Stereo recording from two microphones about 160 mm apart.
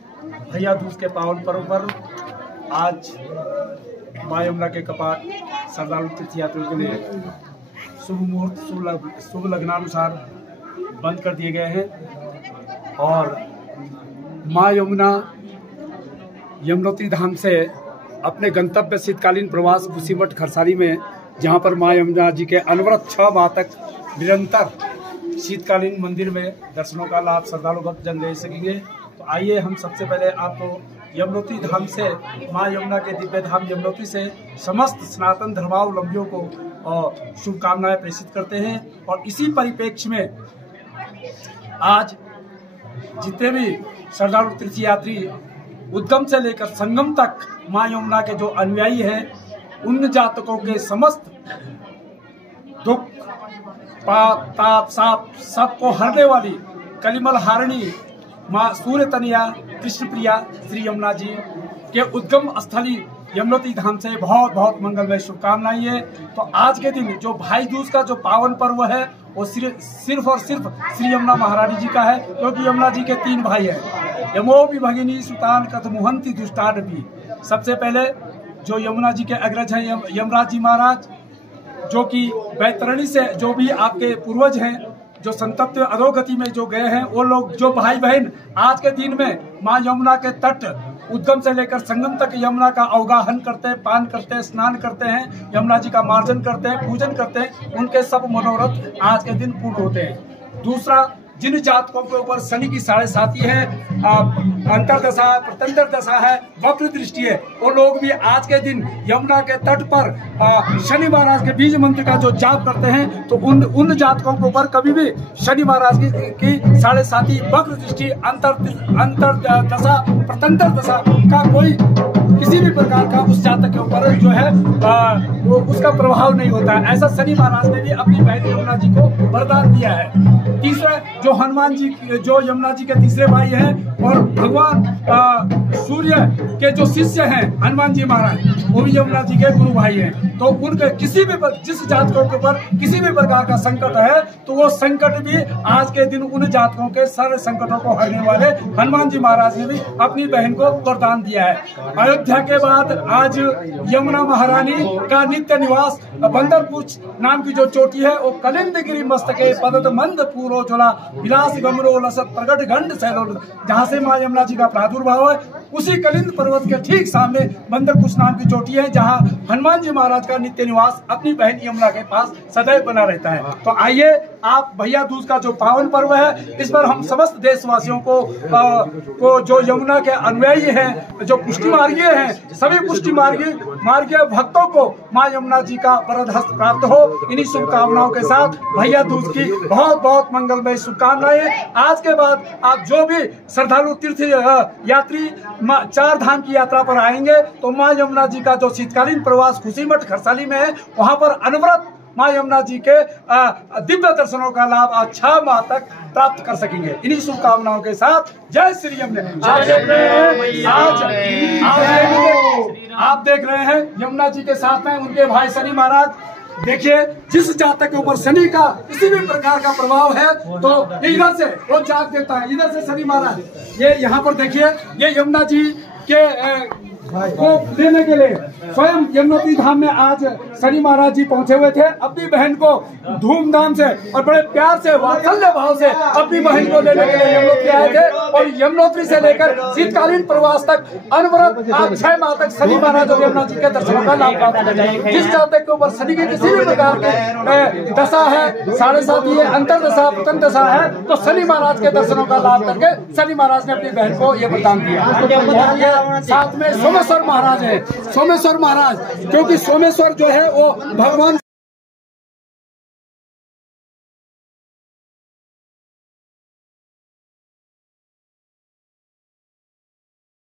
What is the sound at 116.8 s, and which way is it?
Speech, 25° left (ahead or behind).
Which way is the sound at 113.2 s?
5° right (ahead or behind).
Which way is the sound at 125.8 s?
10° left (ahead or behind).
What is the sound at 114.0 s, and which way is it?
Speech, 20° right (ahead or behind).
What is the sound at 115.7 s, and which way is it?
Music, 10° left (ahead or behind).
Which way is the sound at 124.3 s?
Centre (ahead or behind).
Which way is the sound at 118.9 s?
Centre (ahead or behind).